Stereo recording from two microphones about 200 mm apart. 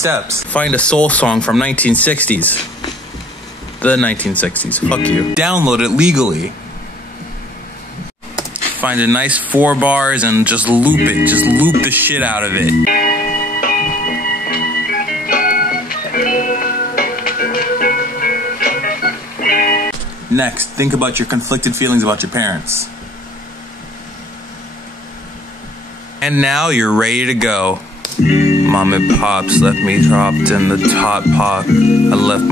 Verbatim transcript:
Steps. Find a soul song from nineteen sixties. The nineteen sixties. Fuck you. Download it legally. Find a nice four bars and just loop it. Just loop the shit out of it. Next, think about your conflicted feelings about your parents. And now you're ready to go. Mom and Pops left me dropped in the top pot. I left my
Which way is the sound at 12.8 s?
45° left (ahead or behind).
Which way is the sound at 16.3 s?
45° left (ahead or behind).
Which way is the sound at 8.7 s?
10° right (ahead or behind).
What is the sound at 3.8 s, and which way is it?
Speech, 5° left (ahead or behind).